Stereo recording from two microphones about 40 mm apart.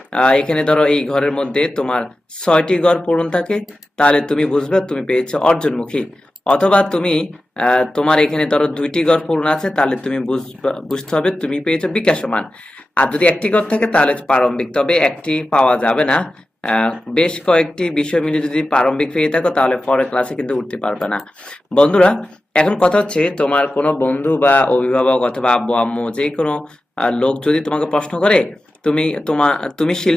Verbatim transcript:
এখানে ধরো এই ঘরের মধ্যে তোমার ছয়টি ঘর পূরণ থাকে, তাহলে তুমি বুঝবে তুমি পেয়েছো অর্জনমুখী। অথবা তুমি তোমার এখানে ধরো দুইটি ঘর পূরণ আছে, তাহলে তুমি বুঝতে হবে তুমি পেয়েছো বিকাশমান। আর যদি একটি ঘর থাকে তাহলে প্রারম্ভিক, তবে একটি পাওয়া যাবে না। বেশ কয়েকটি বিষয় মিলে যদি প্রারম্ভিক পেয়ে থাকো তাহলে পরের ক্লাসে কিন্তু উঠতে পারবে না। বন্ধুরা এখন কথা হচ্ছে, তোমার কোনো বন্ধু বা অভিভাবক অথবা আব্বু আম্মু যে কোনো লোক যদি তোমাকে প্রশ্ন করে তুমি তোমার তুমি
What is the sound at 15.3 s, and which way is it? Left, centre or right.
Speech, left.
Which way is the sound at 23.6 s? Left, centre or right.
Left.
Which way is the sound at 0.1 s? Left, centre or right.
Left.